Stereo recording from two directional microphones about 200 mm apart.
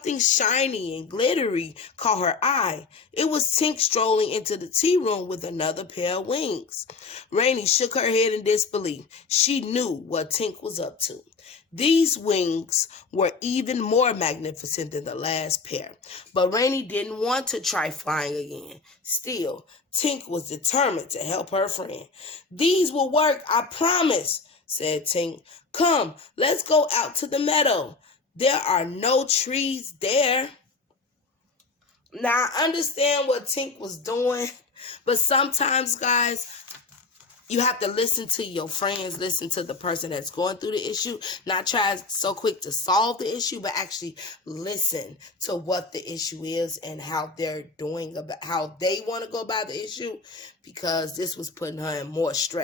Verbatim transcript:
Something shiny and glittery caught her eye. It was Tink strolling into the tea room with another pair of wings. Rainy shook her head in disbelief. She knew what Tink was up to. These wings were even more magnificent than the last pair, but Rainy didn't want to try flying again. Still, Tink was determined to help her friend. "These will work, I promise," said Tink. "Come, let's go out to the meadow. There are no trees there." Now, I understand what Tink was doing, but sometimes, guys, you have to listen to your friends, listen to the person that's going through the issue, not try so quick to solve the issue, but actually listen to what the issue is and how they're doing, about how they want to go about the issue, because this was putting her in more stress.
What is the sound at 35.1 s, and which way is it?
Speech, 30° left (ahead or behind).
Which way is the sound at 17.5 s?
Centre (ahead or behind).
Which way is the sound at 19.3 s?
20° left (ahead or behind).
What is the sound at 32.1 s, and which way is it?
Speech, 5° left (ahead or behind).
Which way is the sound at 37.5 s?
35° left (ahead or behind).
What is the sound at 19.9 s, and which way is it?
Speech, 30° left (ahead or behind).